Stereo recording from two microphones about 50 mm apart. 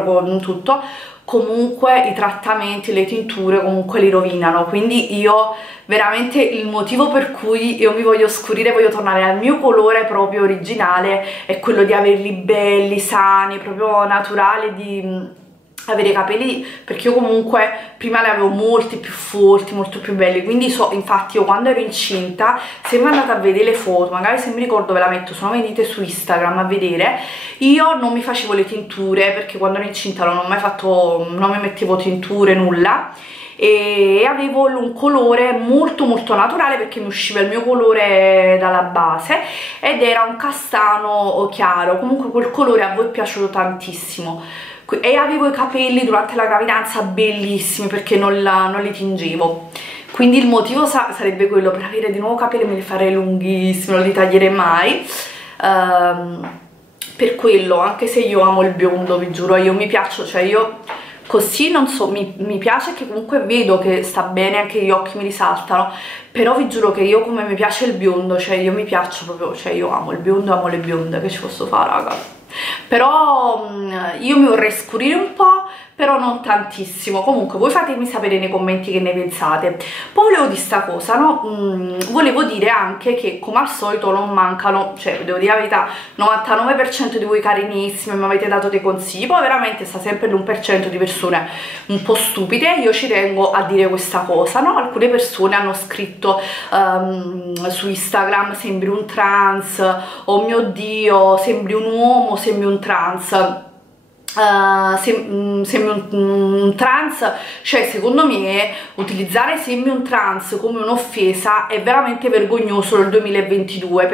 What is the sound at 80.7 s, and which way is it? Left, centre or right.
A woman's voice, left.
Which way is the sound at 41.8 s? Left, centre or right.
Left.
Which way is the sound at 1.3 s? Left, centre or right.
Centre.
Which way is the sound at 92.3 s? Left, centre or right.
Centre.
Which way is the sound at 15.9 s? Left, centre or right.
Centre.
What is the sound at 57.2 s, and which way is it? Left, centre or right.
A woman's voice, centre.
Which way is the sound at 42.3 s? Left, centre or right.
Centre.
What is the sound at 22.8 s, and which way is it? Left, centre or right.
Speech, left.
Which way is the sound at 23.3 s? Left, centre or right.
Centre.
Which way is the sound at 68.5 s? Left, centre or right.
Centre.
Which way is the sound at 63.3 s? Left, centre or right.
Left.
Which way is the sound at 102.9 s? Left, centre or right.
Centre.